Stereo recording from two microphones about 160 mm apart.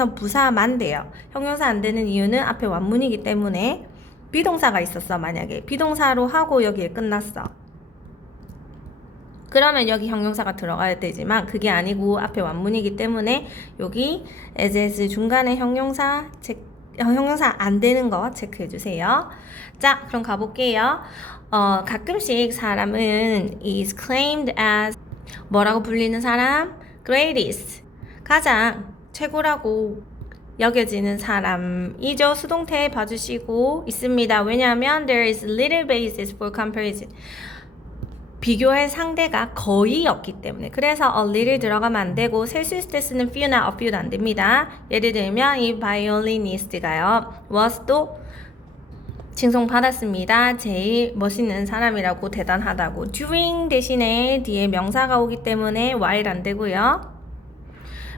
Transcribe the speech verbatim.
부사만 돼요. 형용사 안 되는 이유는 앞에 완문이기 때문에. 비동사가 있었어. 만약에 비동사로 하고 여기에 끝났어. 그러면 여기 형용사가 들어가야 되지만 그게 아니고 앞에 완문이기 때문에 여기 as, as 중간에 형용사 체크, 형용사 안 되는 거 체크해 주세요. 자, 그럼 가볼게요. 어, 가끔씩 사람은 is claimed as 뭐라고 불리는 사람? greatest. 가장 최고라고 여겨지는 사람이죠. 수동태 봐주시고 있습니다. 왜냐하면 there is little basis for comparison. 비교할 상대가 거의 없기 때문에. 그래서 a little 들어가면 안 되고 셀 수 있을 때 쓰는 few나 a few도 안 됩니다. 예를 들면 이 violinist가요. was도 칭송받았습니다. 제일 멋있는 사람이라고, 대단하다고. during 대신에 뒤에 명사가 오기 때문에 while 안 되고요.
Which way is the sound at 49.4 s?
5° left (ahead or behind).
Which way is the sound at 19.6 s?
5° left (ahead or behind).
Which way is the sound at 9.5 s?
15° left (ahead or behind).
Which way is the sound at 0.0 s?
15° left (ahead or behind).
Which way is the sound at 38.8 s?
5° left (ahead or behind).